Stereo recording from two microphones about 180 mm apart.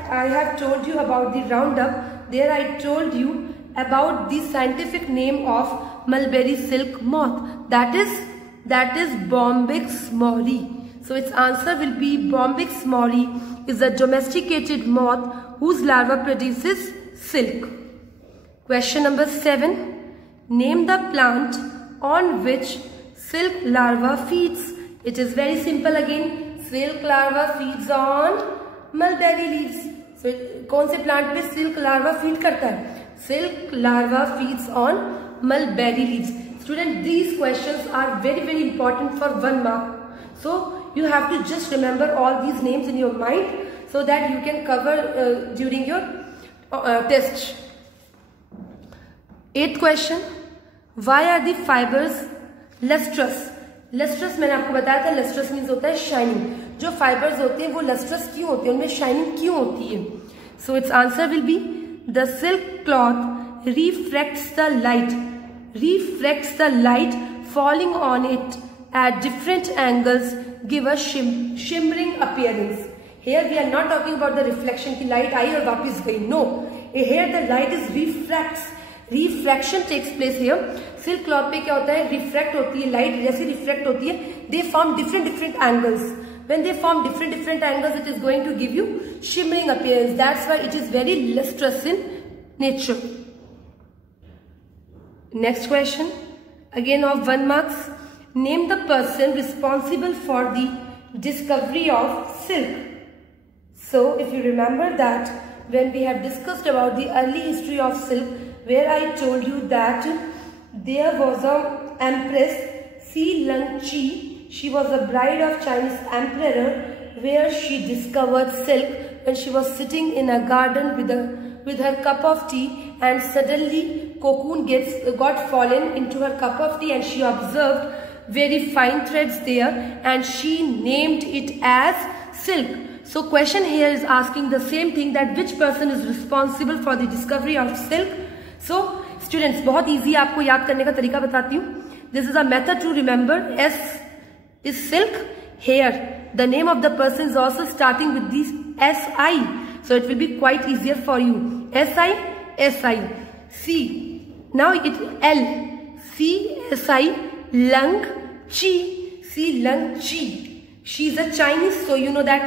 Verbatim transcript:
I have told you about the roundup. There I told you about the scientific name of mulberry silk moth. That is, that is Bombyx mori. So its answer will be Bombyx mori is a domesticated moth whose larva produces silk. Question number seven. Name the plant on which silk larva feeds. It is very simple again. Silk larva feeds on mulberry leaves. So कौन से plant पे silk larva feed करता है? Silk larva feeds on mulberry leaves. Student, these questions are very very important for one mark. So you have to just remember all these names in your mind so that you can cover uh, during your uh, test. Eighth question. Why are the fibers lustrous? Lustrous मैंने आपको बताया था, lustrous means होता है shining. जो fibers होते हैं वो lustrous क्यों होते हैं, उनमें shining क्यों होती है? So its answer will be the silk cloth refracts the light, refracts the light falling on it at different angles, give a shim, shimmering appearance. Here we are not talking about the reflection की light आई और वापस गई. No, here the light is refracts. Refraction takes place here. Silk cloth पे क्या होता है? Refract होती है light, जैसे refract होती है, they form different different angles. When they form different different angles, it is going to give you shimmering appearance. That's why it is very lustrous in nature. Next question, again of one marks. Name the person responsible for the discovery of silk. So if you remember that when we have discussed about the early history of silk, where I told you that there was a empress Si Lung Chi. She was a bride of Chinese emperor, where she discovered silk when she was sitting in a garden with a with her cup of tea, and suddenly cocoon gets got fallen into her cup of tea, and she observed very fine threads there, and she named it as silk. So question here is asking the same thing, that which person is responsible for the discovery of silk. So students, बहुत easy आपको याद करने का तरीका बताती हूँ. This is a method to remember. S is silk. Here the name of the person is also starting with this S I, so it will be quite easier for you. S I, S I, C. Now it L, C S I, Lung Chi, C Lung Chi. She is a Chinese, so you know that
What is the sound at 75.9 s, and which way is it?
A woman's voice, 15° right (ahead or behind).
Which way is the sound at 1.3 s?
10° right (ahead or behind).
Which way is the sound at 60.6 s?
5° right (ahead or behind).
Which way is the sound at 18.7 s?
Centre (ahead or behind).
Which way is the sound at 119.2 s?
10° right (ahead or behind).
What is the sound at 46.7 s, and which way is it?
A woman's voice, 5° left (ahead or behind).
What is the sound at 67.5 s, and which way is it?
A woman's voice, centre (ahead or behind).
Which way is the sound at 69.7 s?
5° right (ahead or behind).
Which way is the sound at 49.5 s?
Centre (ahead or behind).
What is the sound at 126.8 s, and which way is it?
A woman's voice, centre (ahead or behind).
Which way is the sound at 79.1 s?
15° right (ahead or behind).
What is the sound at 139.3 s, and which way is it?
A woman's voice, 10° left (ahead or behind).